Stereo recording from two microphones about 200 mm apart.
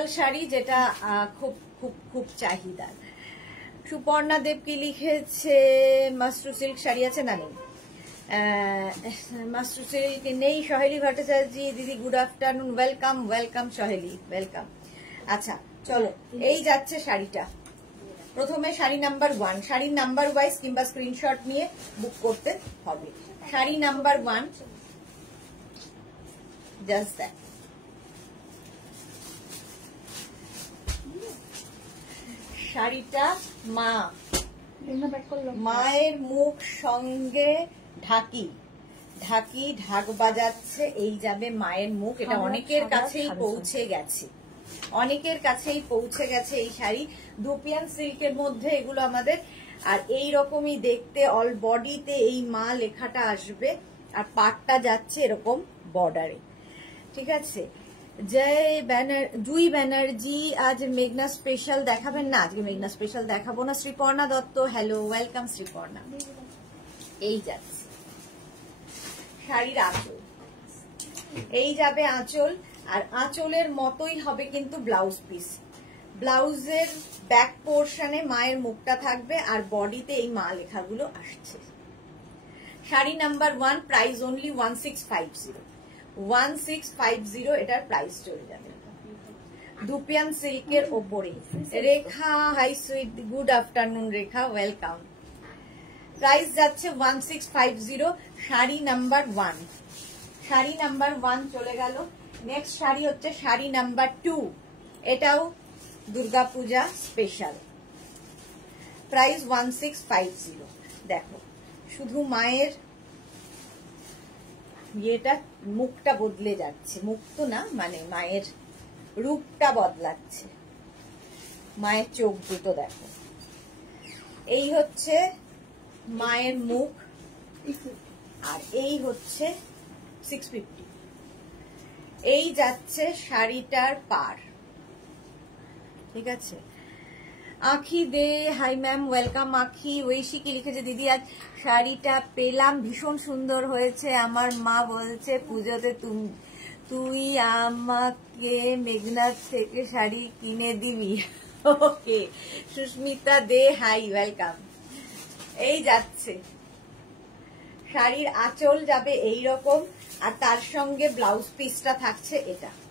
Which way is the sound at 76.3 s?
20° left (ahead or behind).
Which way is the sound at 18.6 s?
15° left (ahead or behind).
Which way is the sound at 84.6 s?
20° left (ahead or behind).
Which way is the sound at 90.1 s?
20° left (ahead or behind).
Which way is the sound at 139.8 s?
20° left (ahead or behind).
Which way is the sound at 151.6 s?
20° left (ahead or behind).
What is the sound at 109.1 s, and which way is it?
A woman's voice, 15° left (ahead or behind).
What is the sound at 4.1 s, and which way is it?
Female singing, 15° left (ahead or behind).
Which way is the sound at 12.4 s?
20° left (ahead or behind).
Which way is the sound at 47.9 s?
20° left (ahead or behind).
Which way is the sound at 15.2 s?
20° left (ahead or behind).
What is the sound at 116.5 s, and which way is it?
A woman's voice, 20° left (ahead or behind).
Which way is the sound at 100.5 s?
20° left (ahead or behind).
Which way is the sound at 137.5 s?
20° left (ahead or behind).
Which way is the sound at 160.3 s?
20° left (ahead or behind).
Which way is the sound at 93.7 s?
20° left (ahead or behind).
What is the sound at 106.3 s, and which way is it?
A woman's voice, 20° left (ahead or behind).